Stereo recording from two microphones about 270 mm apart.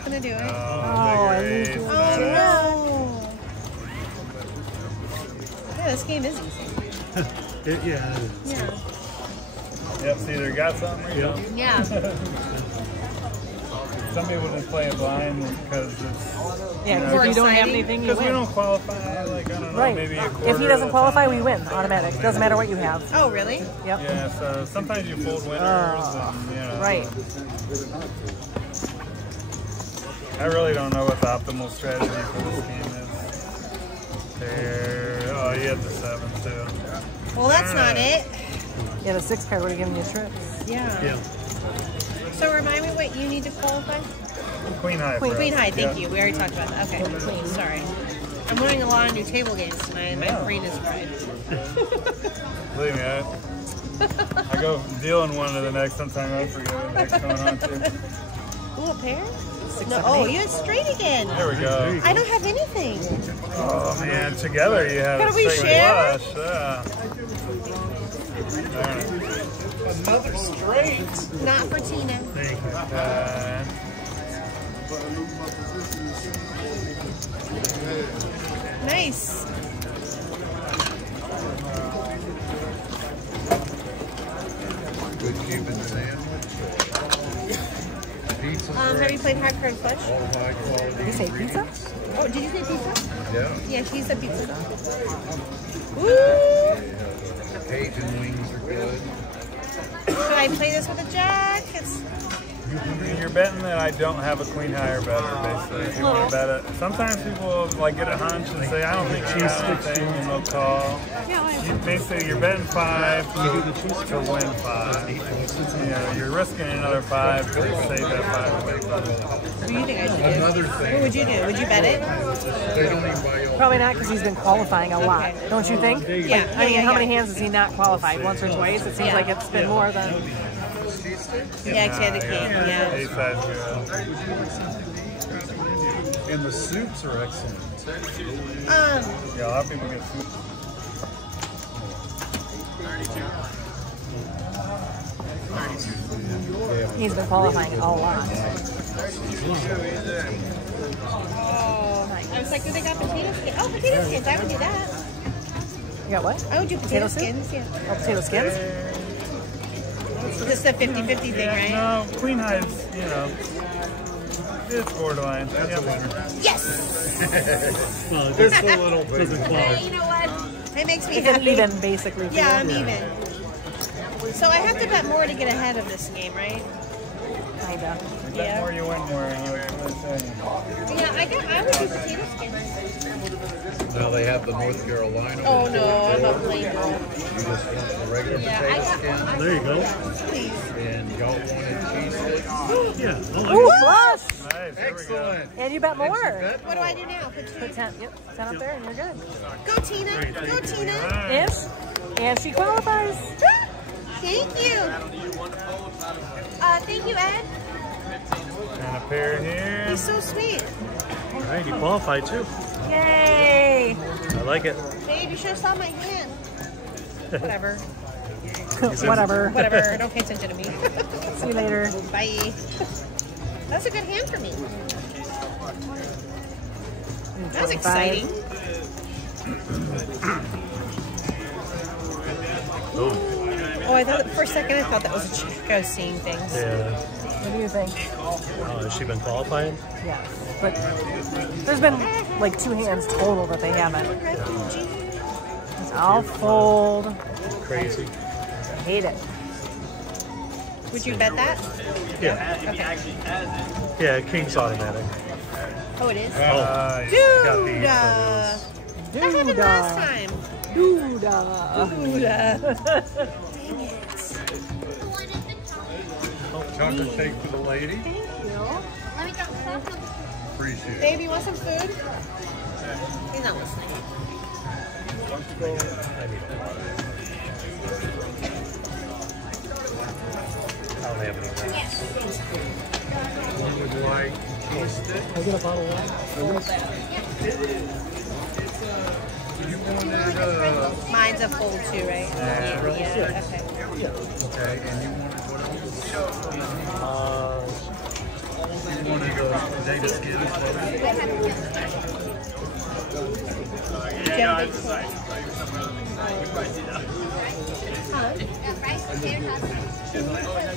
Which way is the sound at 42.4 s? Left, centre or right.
Left.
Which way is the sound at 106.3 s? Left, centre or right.
Centre.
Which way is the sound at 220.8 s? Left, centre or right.
Left.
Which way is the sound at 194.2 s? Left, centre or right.
Left.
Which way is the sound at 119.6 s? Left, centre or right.
Left.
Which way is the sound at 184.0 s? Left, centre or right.
Left.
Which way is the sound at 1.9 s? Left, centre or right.
Left.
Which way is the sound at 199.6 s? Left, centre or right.
Left.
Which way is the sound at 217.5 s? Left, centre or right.
Left.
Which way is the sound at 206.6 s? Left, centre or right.
Left.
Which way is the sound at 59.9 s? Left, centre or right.
Left.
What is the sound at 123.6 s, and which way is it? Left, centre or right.
Speech, centre.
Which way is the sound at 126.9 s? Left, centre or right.
Centre.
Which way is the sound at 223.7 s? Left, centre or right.
Left.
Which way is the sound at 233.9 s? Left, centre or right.
Left.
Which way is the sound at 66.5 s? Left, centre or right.
Centre.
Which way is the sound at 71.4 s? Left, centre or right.
Left.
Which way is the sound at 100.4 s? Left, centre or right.
Left.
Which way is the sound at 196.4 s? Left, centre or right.
Left.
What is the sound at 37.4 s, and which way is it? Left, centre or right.
Speech, left.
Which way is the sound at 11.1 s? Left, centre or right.
Left.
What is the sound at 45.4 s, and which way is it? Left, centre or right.
Speech, left.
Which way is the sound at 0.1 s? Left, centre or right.
Left.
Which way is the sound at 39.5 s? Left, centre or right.
Centre.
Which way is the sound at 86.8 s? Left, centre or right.
Centre.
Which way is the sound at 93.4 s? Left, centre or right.
Left.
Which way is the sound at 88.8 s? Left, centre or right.
Left.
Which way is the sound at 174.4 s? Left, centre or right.
Left.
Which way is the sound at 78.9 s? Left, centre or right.
Left.